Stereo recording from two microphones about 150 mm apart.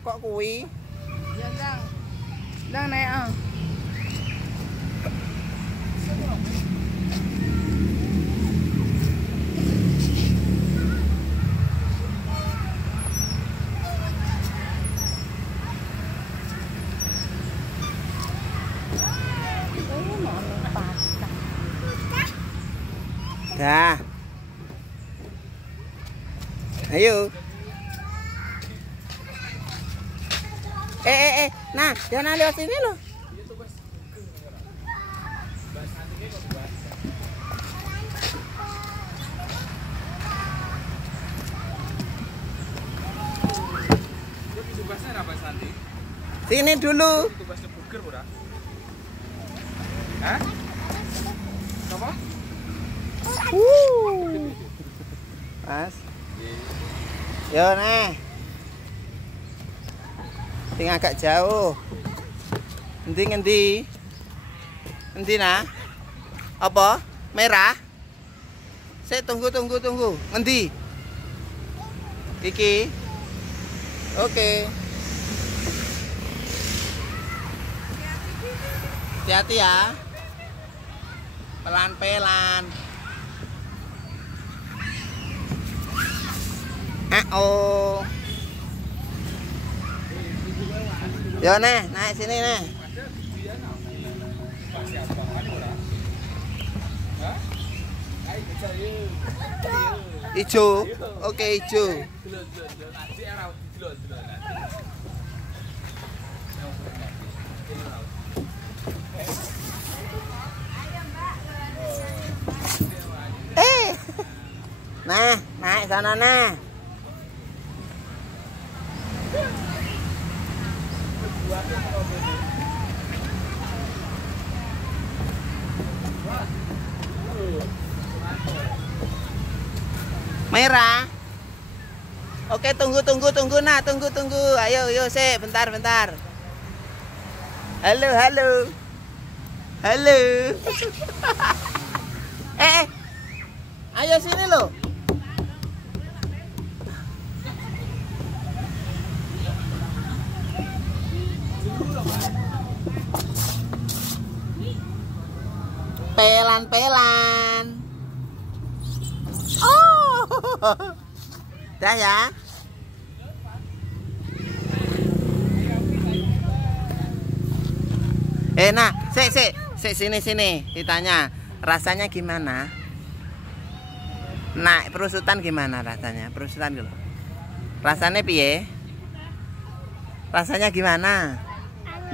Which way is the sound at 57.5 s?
25° right (ahead or behind).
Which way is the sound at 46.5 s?
15° right (ahead or behind).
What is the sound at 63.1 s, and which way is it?
Speech, 15° right (ahead or behind).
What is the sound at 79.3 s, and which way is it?
Speech, 45° left (ahead or behind).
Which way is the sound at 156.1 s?
30° right (ahead or behind).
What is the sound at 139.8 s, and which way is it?
Speech, centre (ahead or behind).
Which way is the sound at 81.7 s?
50° left (ahead or behind).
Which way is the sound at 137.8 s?
10° right (ahead or behind).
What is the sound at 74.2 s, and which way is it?
Speech, 20° left (ahead or behind).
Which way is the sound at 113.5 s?
15° right (ahead or behind).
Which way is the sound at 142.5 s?
15° right (ahead or behind).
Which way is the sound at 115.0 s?
15° right (ahead or behind).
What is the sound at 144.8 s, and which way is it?
Chop, 90° left.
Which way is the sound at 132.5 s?
5° left (ahead or behind).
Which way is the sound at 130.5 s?
Centre (ahead or behind).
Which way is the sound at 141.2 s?
5° right (ahead or behind).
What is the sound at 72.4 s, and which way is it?
Speech, centre (ahead or behind).